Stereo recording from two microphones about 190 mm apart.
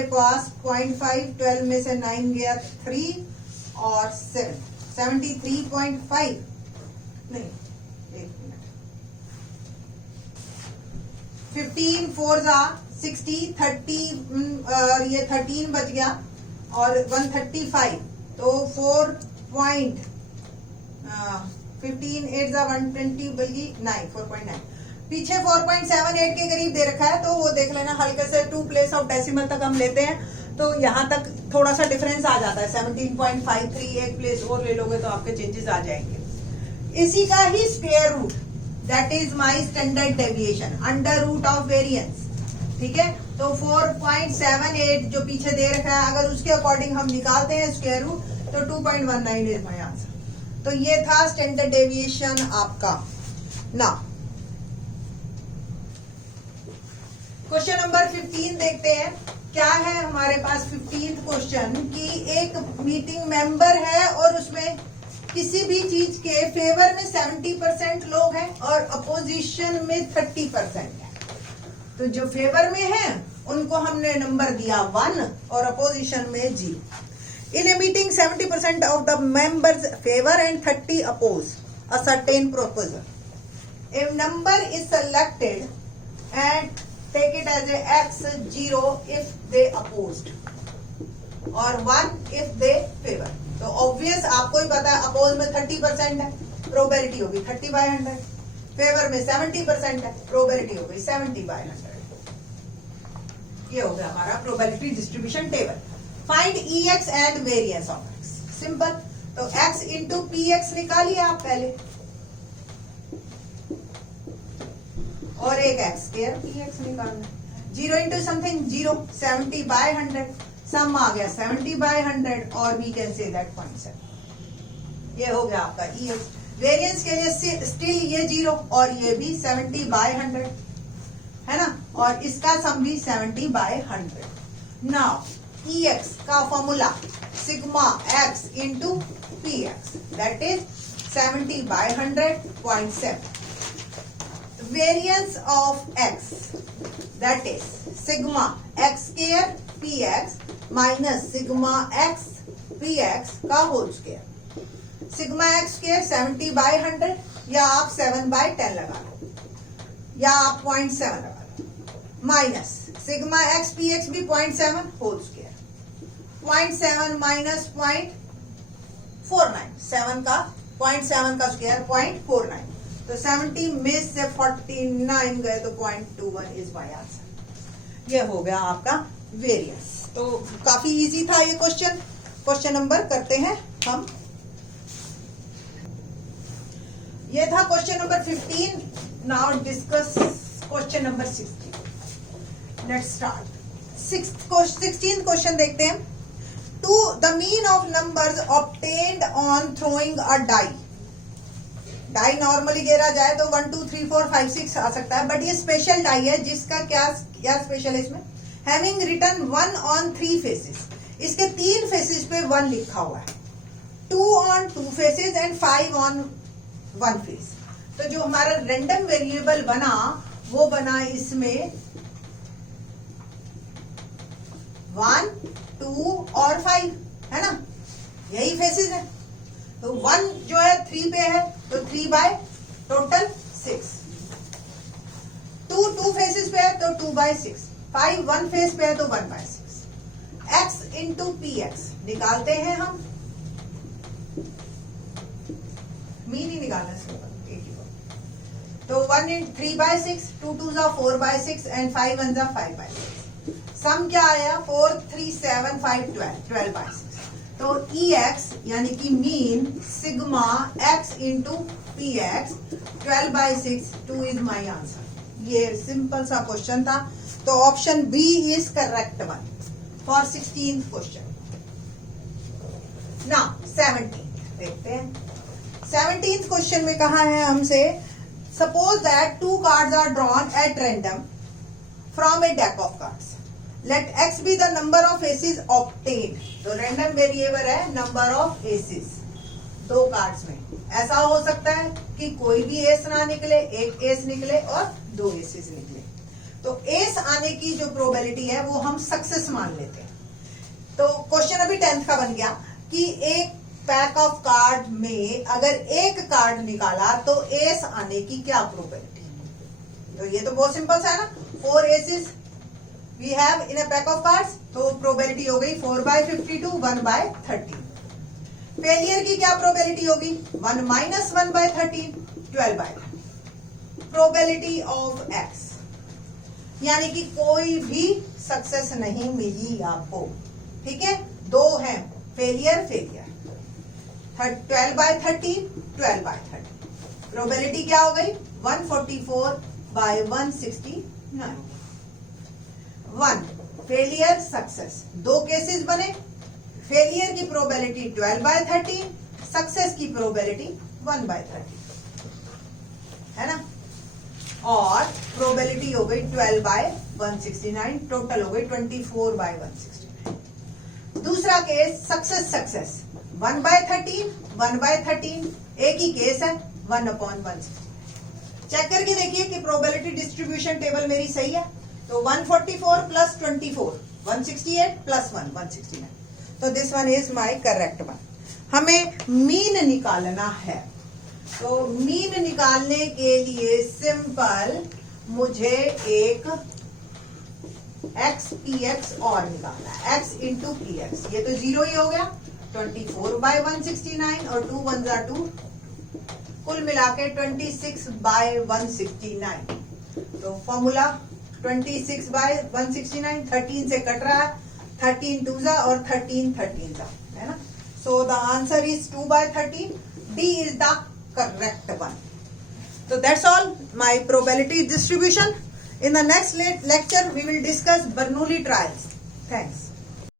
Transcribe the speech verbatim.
पास point five, twelve में से nine गया थ्री और seven, seventy three point five नहीं एक मिनट, फिफ्टीन फोर जा सिक्सटी, थर्टी ये थर्टीन बच गया और वन थर्टी फाइव, तो फोर पॉइंट फिफ्टीन एट जा वन ट्वेंटी बल्कि नाइन फोर पॉइंट नाइन, पीछे फोर पॉइंट सेवन एट के करीब दे रखा है, तो वो देख लेना हल्के से टू प्लेस ऑफ डेसिमल तक हम लेते हैं तो यहाँ तक थोड़ा सा डिफरेंस आ जाता है, सेवनटीन पॉइंट फाइव थ्री, एक प्लेस और ले लोगे तो आपके चेंजेस आ जाएंगे। इसी का ही square root, that is my standard deviation, under root of variance, ठीक है। तो फोर पॉइंट सेवन एट जो पीछे दे रखा है, अगर उसके अकॉर्डिंग हम निकालते हैं स्क्वायर रूट तो two point one nine is my answer. तो ये था स्टैंडर्ड डेविएशन आपका। ना क्वेश्चन नंबर फिफ्टीन देखते हैं, क्या है हमारे पास फिफ्टीन क्वेश्चन की एक मीटिंग मेंबर है और उसमें किसी भी चीज के फेवर में सेवेंटी परसेंट लोग हैं और अपोजिशन में थर्टी परसेंट है। तो जो फेवर में है उनको हमने नंबर दिया वन और अपोजिशन में zero. In a meeting seventy percent of the members favour and thirty oppose a certain proposal. A number is selected and take it as a x, zero if they opposed और one if they favor। तो obvious आपको ही पता है oppose में thirty percent है, probability होगी thirty by hundred, favour में seventy percent है, प्रोबेबिलिटी होगी सेवेंटी बाय हंड्रेड। ये हो गया हमारा probability distribution table. Find E x and variance of x, simple. तो x इंटू पी एक्स निकालिए आप पहले और एक एक्स स्क्वायर पी एक्स निकालना, zero into something zero, seventy by hundred, सम आ गया सेवेंटी बाय हंड्रेड और we can say that point seven. ये हो गया आपका ई एक्स। वेरिएंस के लिए स्टिल ये जीरो और ये भी सेवेंटी बाय हंड्रेड है ना, और इसका सम भी seventy by hundred. Now E x का formula sigma x into P x, that is seventy by hundred point seven. variance of x, that is sigma x square px minus sigma x px का whole square. Sigma x square seventy by hundred या आप seven by ten लगा लो या आप point seven लगा लो, minus sigma x px भी point seven whole square, point seven minus point four nine, seven का point seven का स्क्वायर पॉइंट फोर नाइन, तो सेवेंटी में से फोर्टी नाइन गए तो point two one is my answer. ये हो गया आपका वेरिएंस। तो काफी इजी था ये क्वेश्चन। क्वेश्चन नंबर करते हैं हम, ये था question number fifteen. Now discuss question number sixteen. Let's start. Sixteen question देखते हैं। To the mean of numbers obtained on throwing a die. Die normally घेरा जाए तो one two three four five six आ सकता है, बट ये special die है जिसका क्या क्या स्पेशल है इसमें, having written one on three faces, इसके तीन फेसेस पे वन लिखा हुआ है, to on to faces and five on one face. तो जो हमारा रैंडम वेरिएबल बना वो बना इसमें वन टू और फाइव है ना, यही फेसेस है। तो वन जो है थ्री पे है तो three by total six. To to faces पे है तो to by six. Five one face पे है तो one by six. X into P x निकालते हैं हम, मीन ही निकालना है तो one in three by six, to to जा four by six and five one जा फाइव बाय सिक्स। सम क्या आया four three seven five twelve twelve by six. तो ई एक्स यानी कि mean sigma x into P x twelve by six, two is my answer. ये simple सा question था तो option B is correct one for sixteenth question. ना seventeenth देखते हैं। सेवनटीन्थ क्वेश्चन में कहा है हमसे suppose that to cards are drawn at random from A deck of cards, late x be the number of assess obtained. तो random variable है number of assess दो कार्ड्स में। ऐसा हो सकता है कि कोई भी एस ना निकले, एक एस निकले और दो एसेस निकले। तो एस आने की जो प्रोबेबिलिटी है वो हम सक्सेस मान लेते हैं। तो क्वेश्चन अभी टेंथ का बन गया कि एक पैक ऑफ कार्ड में अगर एक कार्ड निकाला तो एस आने की क्या प्रोबेबिलिटी है। तो ये तो बहुत सिंपल सा है ना, four assess we have in a pack of cards, तो प्रोबेबिलिटी हो गई four by fifty to, one by thirteen. Failure की क्या प्रोबेबिलिटी होगी, one minus one by thirteen, twelve by thirteen. Probability of x यानी कि कोई भी सक्सेस नहीं मिली आपको, ठीक है। दो हैं failure failure, twelve by thirteen, twelve by thirteen. Probability क्या हो गई one forty four by one sixty nine. One failure success, दो केसेस बने, फेलियर की probability twelve by thirteen, success की प्रोबेबिलिटी वन बाय थर्टीन, है ना। और प्रोबेबिलिटी हो गई twelve by one sixty nine, total हो गई twenty four by one sixty nine. दूसरा case success success, one by thirteen, one by thirteen, एक ही केस है, one upon one sixty. Check करके देखिए कि प्रोबेबिलिटी डिस्ट्रीब्यूशन टेबल मेरी सही है। तो one forty four plus twenty four, one sixty eight plus one, one sixty nine. तो this one is my correct one. हमें मीन निकालना है, तो मीन निकालने के लिए सिंपल मुझे एक एक्स पी एक्स और निकालना है, एक्स इंटू पी एक्स। ये तो जीरो ही हो गया, twenty four by one sixty nine और टू वन जा टू, कुल मिला के twenty six by one sixty nine. तो formula twenty six by one sixty nine, thirteen से कट रहा है, थर्टीन टू जा और थर्टीन थर्टीन जा, है ना। So the answer is to by thirteen, D is the correct one. So that's all my probability distribution. In the next lecture we will discuss Bernoulli trials. Thanks.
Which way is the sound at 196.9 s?
15° left (ahead or behind).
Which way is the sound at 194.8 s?
5° left (ahead or behind).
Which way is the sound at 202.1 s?
15° left (ahead or behind).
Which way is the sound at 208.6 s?
10° left (ahead or behind).